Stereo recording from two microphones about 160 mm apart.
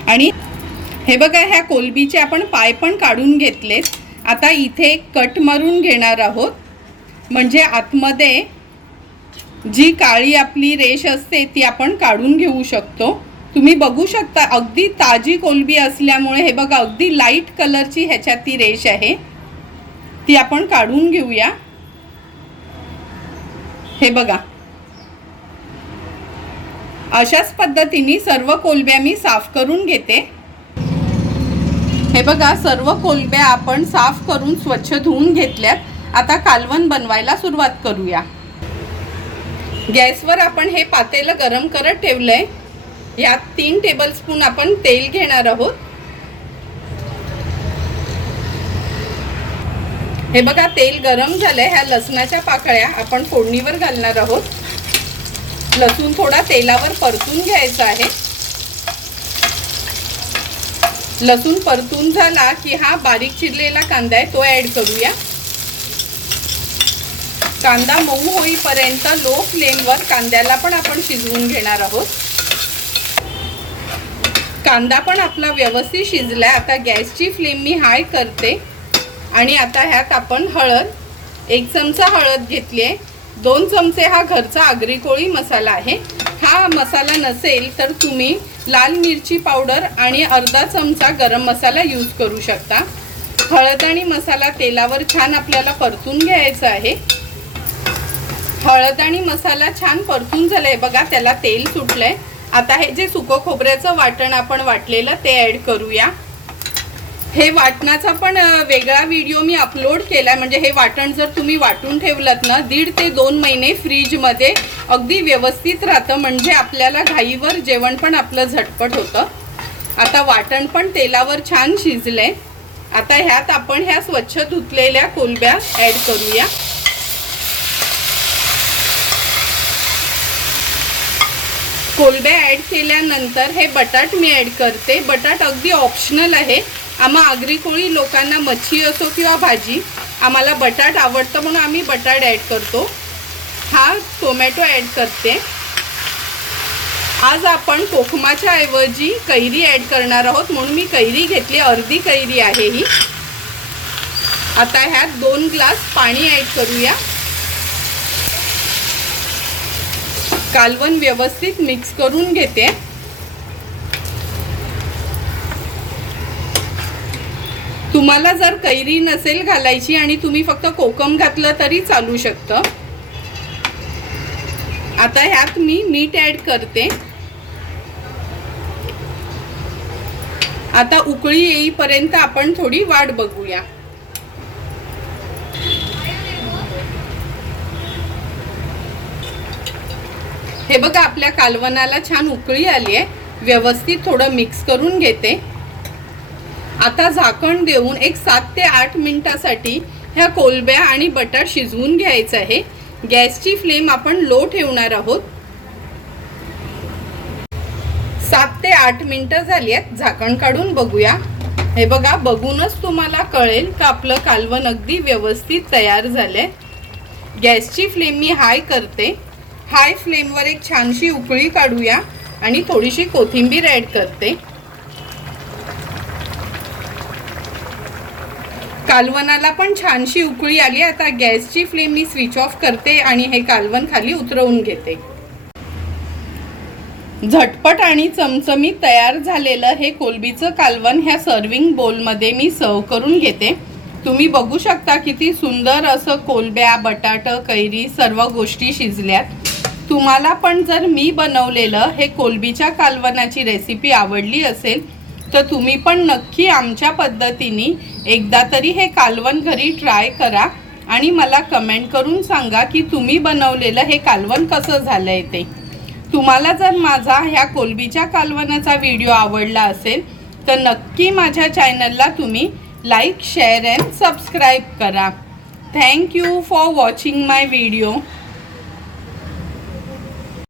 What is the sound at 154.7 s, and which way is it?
A woman's voice, 65° right (ahead or behind).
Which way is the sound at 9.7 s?
55° right (ahead or behind).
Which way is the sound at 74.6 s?
70° right (ahead or behind).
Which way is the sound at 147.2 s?
50° right (ahead or behind).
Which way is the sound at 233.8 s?
75° right (ahead or behind).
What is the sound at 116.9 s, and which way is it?
A woman's voice, 60° right (ahead or behind).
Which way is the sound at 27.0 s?
45° right (ahead or behind).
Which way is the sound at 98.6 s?
55° right (ahead or behind).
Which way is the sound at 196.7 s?
65° right (ahead or behind).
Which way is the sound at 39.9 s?
70° right (ahead or behind).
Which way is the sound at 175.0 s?
60° right (ahead or behind).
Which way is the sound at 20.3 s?
50° right (ahead or behind).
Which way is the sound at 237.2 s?
45° right (ahead or behind).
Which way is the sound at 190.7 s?
70° right (ahead or behind).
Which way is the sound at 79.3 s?
55° right (ahead or behind).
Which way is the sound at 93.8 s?
65° right (ahead or behind).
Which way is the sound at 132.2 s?
60° right (ahead or behind).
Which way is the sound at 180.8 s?
65° right (ahead or behind).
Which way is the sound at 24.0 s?
50° right (ahead or behind).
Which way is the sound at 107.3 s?
65° right (ahead or behind).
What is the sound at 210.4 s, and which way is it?
A woman's voice, 65° right (ahead or behind).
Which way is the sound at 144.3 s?
55° right (ahead or behind).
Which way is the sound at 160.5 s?
75° right (ahead or behind).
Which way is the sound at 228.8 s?
70° right (ahead or behind).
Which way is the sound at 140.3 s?
55° right (ahead or behind).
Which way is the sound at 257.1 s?
55° right (ahead or behind).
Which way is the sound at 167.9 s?
65° right (ahead or behind).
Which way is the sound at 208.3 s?
65° right (ahead or behind).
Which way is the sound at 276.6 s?
65° right (ahead or behind).